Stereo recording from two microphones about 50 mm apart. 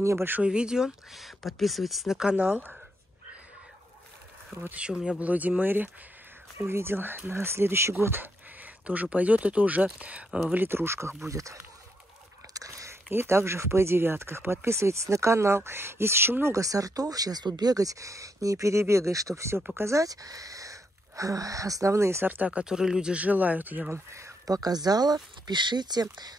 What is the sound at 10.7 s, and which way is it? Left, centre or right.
Speech, right.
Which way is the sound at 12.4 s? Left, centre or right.
Right.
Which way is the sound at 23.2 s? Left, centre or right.
Right.